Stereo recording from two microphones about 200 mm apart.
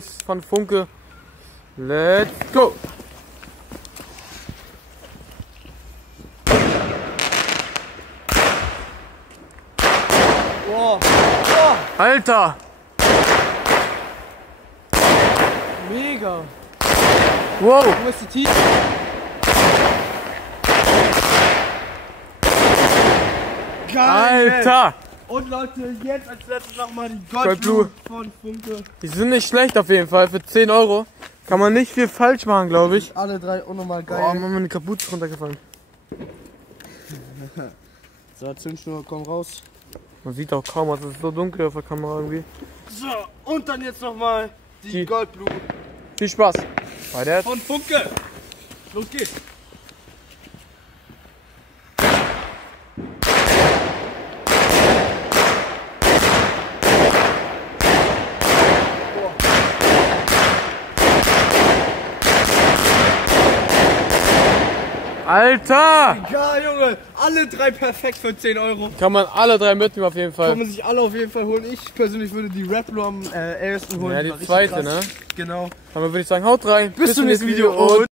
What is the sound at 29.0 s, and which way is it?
Speech, 20° right (ahead or behind).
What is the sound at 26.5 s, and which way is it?
Speech, 15° right (ahead or behind).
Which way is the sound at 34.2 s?
15° right (ahead or behind).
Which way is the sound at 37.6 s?
55° left (ahead or behind).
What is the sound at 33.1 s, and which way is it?
Speech, 25° left (ahead or behind).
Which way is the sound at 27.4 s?
15° right (ahead or behind).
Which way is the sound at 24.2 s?
20° right (ahead or behind).